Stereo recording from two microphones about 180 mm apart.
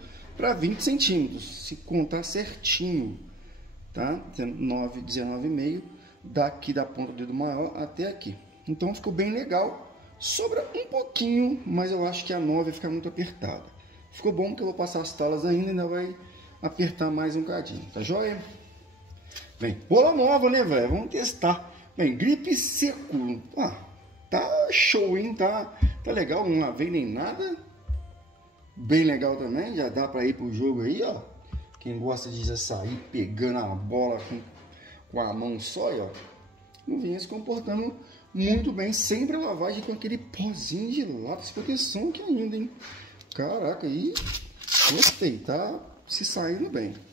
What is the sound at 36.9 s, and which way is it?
A woman's voice, 60° right (ahead or behind).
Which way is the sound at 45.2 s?
55° right (ahead or behind).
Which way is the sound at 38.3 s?
45° right (ahead or behind).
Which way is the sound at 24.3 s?
50° right (ahead or behind).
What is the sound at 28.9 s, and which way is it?
Speech, 55° right (ahead or behind).